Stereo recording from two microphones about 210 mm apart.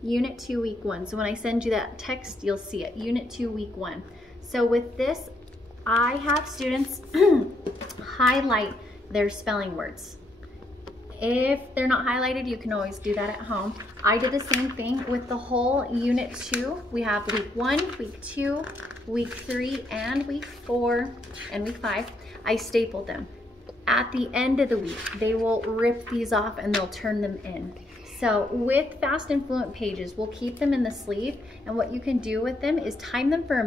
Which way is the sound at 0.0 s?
Centre (ahead or behind).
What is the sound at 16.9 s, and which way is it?
A woman's voice, centre (ahead or behind).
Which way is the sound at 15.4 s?
5° right (ahead or behind).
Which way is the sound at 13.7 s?
20° right (ahead or behind).